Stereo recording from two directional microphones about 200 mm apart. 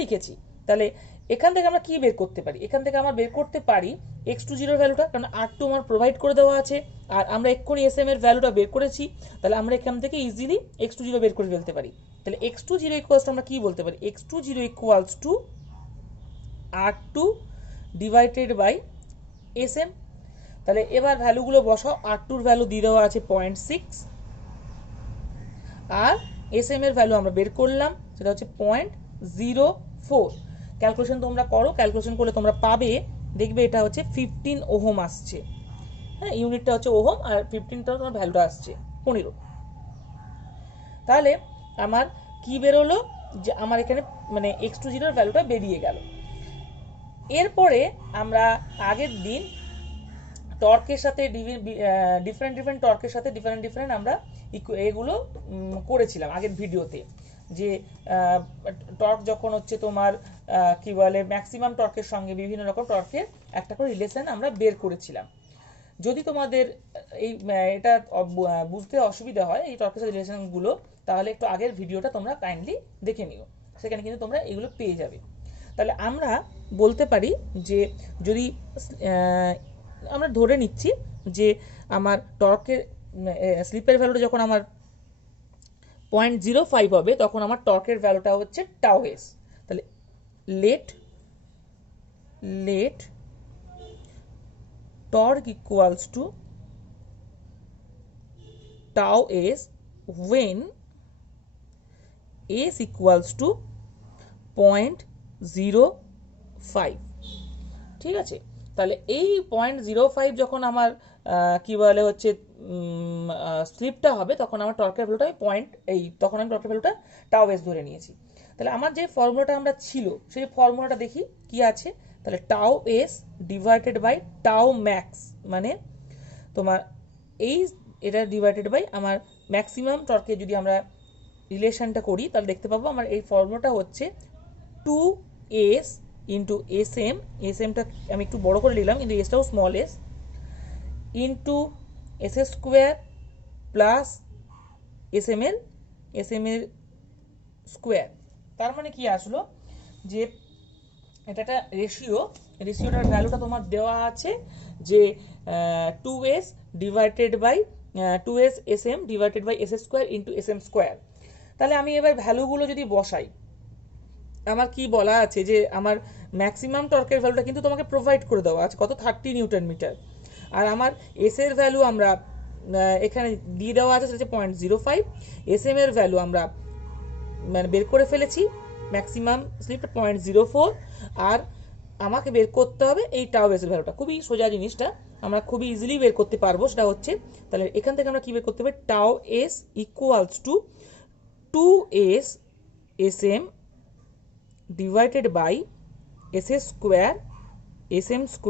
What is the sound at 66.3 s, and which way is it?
Speech, 50° left (ahead or behind).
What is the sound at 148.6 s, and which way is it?
A woman's voice, 35° left (ahead or behind).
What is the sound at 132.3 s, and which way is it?
A woman's voice, 45° left (ahead or behind).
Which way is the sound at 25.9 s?
45° left (ahead or behind).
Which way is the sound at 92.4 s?
55° left (ahead or behind).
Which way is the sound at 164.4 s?
45° left (ahead or behind).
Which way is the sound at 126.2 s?
50° left (ahead or behind).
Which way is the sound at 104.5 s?
60° left (ahead or behind).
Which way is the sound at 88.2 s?
45° left (ahead or behind).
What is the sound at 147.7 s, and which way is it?
A woman's voice, 45° left (ahead or behind).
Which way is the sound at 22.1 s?
40° left (ahead or behind).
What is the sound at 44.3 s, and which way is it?
Speech, 35° left (ahead or behind).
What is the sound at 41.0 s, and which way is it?
A woman's voice, 45° left (ahead or behind).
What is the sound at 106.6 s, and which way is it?
A woman's voice, 50° left (ahead or behind).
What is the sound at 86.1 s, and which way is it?
Speech, 50° left (ahead or behind).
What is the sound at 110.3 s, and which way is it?
A woman's voice, 25° left (ahead or behind).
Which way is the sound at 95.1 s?
60° left (ahead or behind).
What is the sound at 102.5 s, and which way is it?
Speech, 60° left (ahead or behind).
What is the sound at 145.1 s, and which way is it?
A woman's voice, 50° left (ahead or behind).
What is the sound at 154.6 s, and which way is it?
Speech, 25° left (ahead or behind).